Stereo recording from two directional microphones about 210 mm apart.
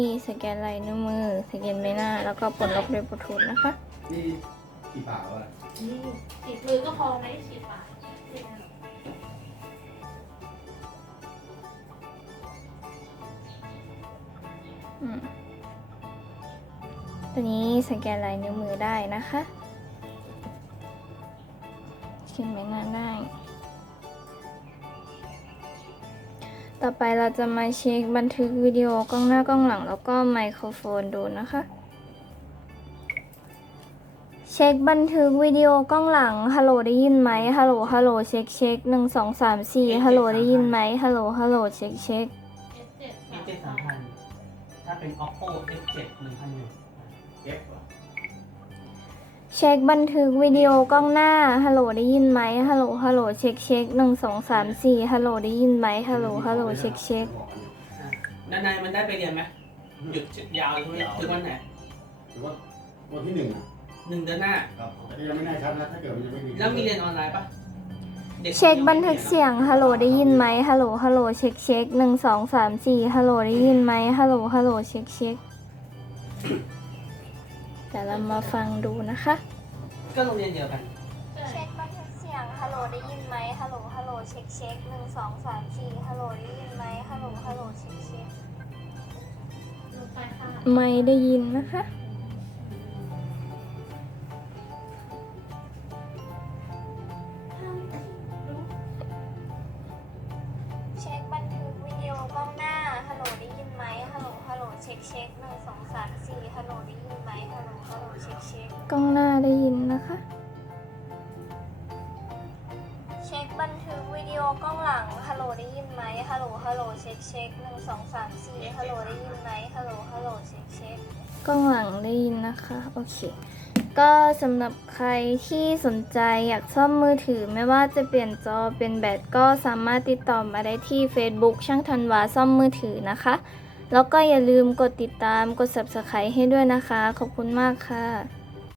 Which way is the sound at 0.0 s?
Centre (ahead or behind).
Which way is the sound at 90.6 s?
20° left (ahead or behind).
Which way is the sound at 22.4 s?
20° left (ahead or behind).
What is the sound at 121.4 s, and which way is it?
A woman's voice, 20° left (ahead or behind).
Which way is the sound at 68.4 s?
15° left (ahead or behind).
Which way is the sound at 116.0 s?
Centre (ahead or behind).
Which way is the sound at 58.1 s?
Centre (ahead or behind).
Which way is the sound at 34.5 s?
15° left (ahead or behind).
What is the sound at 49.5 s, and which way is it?
Speech, 10° left (ahead or behind).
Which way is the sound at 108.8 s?
15° left (ahead or behind).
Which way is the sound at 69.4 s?
15° left (ahead or behind).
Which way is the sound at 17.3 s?
Centre (ahead or behind).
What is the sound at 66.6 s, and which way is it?
A woman's voice, 45° right (ahead or behind).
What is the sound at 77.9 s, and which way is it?
A woman's voice, 5° left (ahead or behind).